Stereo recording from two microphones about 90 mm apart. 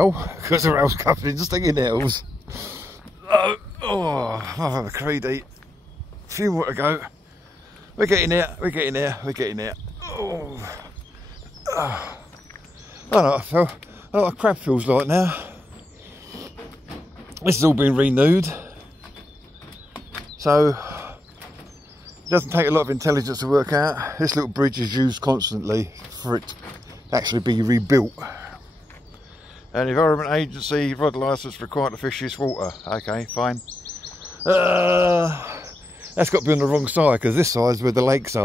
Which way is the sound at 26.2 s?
55° right (ahead or behind).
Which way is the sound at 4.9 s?
25° right (ahead or behind).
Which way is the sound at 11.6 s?
35° right (ahead or behind).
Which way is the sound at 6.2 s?
35° right (ahead or behind).